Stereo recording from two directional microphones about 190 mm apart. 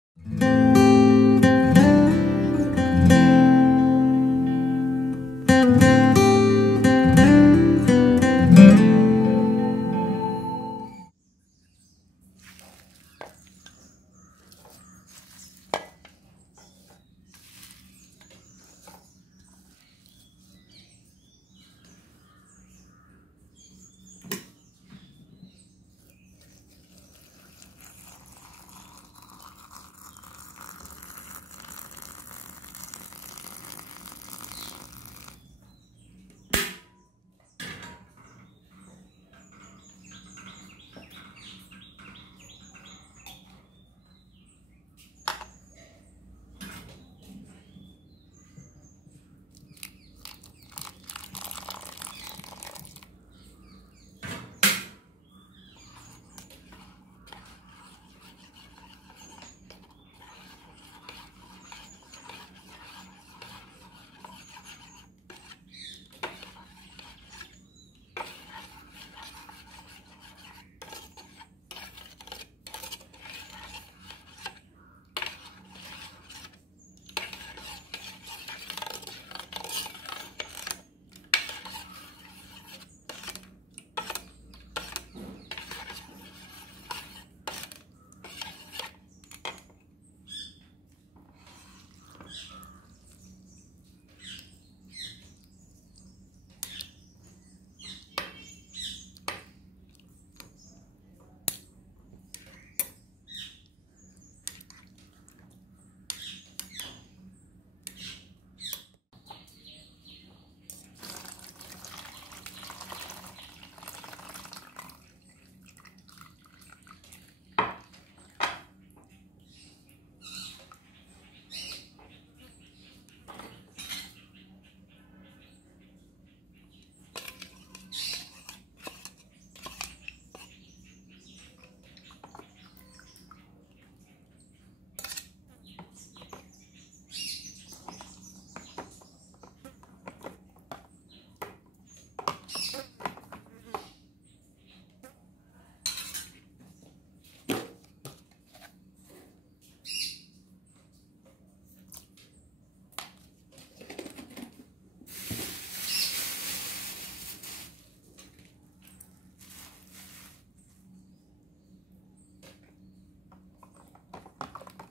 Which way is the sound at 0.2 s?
Centre (ahead or behind).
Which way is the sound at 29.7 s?
15° left (ahead or behind).